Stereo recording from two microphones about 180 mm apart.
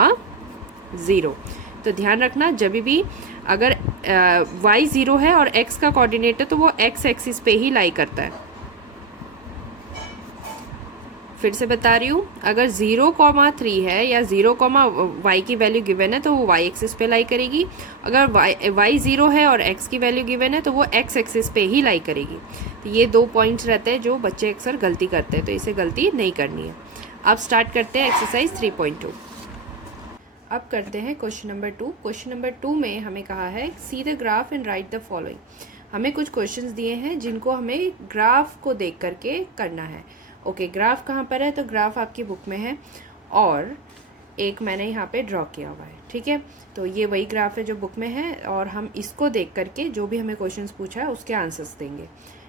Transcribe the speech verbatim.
Zero. तो ध्यान रखना जब भी अगर वाई ज़ीरो है और एक्स का कोऑर्डिनेट है तो वो एक्स एक्सिस पे ही लाई करता है। फिर से बता रही हूँ, अगर ज़ीरो कॉमा थ्री है या ज़ीरो कॉमा वाई की वैल्यू गिवन है तो वो वाई एक्सिस पे लाई करेगी। अगर वाई वाई ज़ीरो है और एक्स की वैल्यू गिवन है तो वो एक्स एक्सिस पे ही लाई करेगी। तो ये दो पॉइंट्स रहते हैं जो बच्चे अक्सर गलती करते हैं, तो इसे गलती नहीं करनी है। अब स्टार्ट करते हैं एक्सरसाइज थ्री पॉइंट टू। अब करते हैं question number two. Question number two में हमें कहा है see the graph and right the following. हमें कुछ क्वेश्चंस दिए हैं जिनको हमें ग्राफ को देख करके करना है। ओके okay, ग्राफ कहाँ पर है? तो ग्राफ आपकी बुक में है और एक मैंने यहाँ पे ड्रॉ किया हुआ है। ठीक है, तो ये वही ग्राफ है जो बुक में है और हम इसको देख करके जो भी हमें क्वेश्चंस पूछा है उसके आंसर्स देंगे।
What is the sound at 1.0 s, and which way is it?
A woman's voice, 45° right (ahead or behind).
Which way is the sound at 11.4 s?
50° right (ahead or behind).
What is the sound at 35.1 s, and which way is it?
A woman's voice, 50° right (ahead or behind).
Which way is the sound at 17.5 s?
50° right (ahead or behind).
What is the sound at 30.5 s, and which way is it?
Speech, 45° right (ahead or behind).